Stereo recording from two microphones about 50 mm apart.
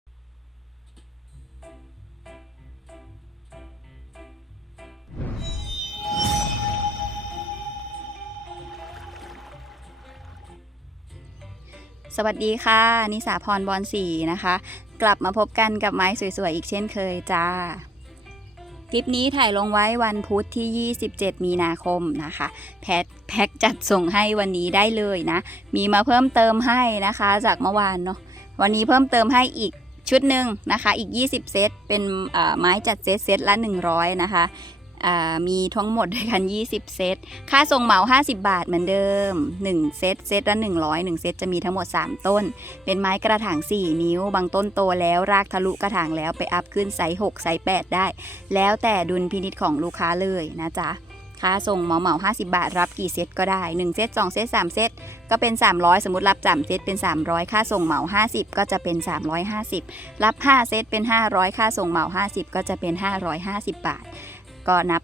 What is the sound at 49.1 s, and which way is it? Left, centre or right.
Speech, right.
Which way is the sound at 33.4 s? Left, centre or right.
Right.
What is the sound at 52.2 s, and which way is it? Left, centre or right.
Speech, right.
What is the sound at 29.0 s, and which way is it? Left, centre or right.
A woman's voice, right.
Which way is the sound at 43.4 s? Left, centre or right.
Right.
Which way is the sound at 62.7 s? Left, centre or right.
Right.